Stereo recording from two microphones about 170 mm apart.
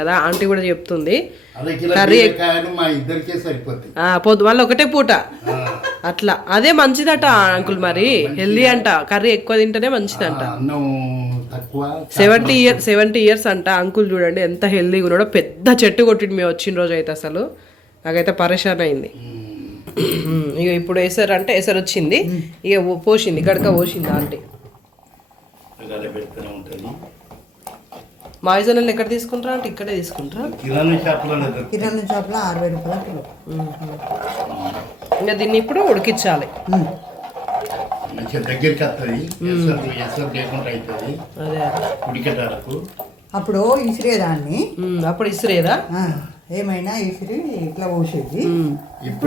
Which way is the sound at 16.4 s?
5° right (ahead or behind).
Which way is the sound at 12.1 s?
Centre (ahead or behind).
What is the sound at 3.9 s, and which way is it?
A woman's voice, 5° right (ahead or behind).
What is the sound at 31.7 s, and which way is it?
Speech, 20° left (ahead or behind).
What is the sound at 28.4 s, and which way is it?
Speech, 5° left (ahead or behind).